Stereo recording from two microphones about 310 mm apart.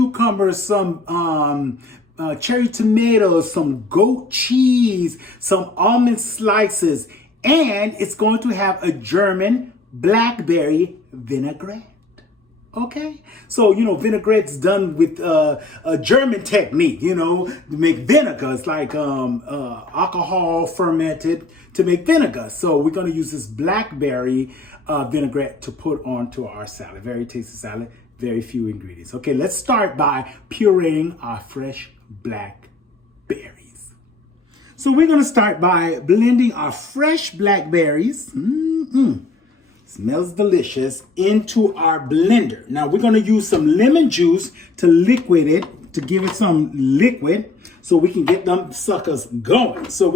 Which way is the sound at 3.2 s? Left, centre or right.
Right.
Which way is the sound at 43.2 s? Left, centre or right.
Left.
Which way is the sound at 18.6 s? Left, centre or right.
Right.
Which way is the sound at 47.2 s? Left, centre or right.
Right.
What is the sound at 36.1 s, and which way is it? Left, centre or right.
Speech, centre.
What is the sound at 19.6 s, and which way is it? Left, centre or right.
Speech, right.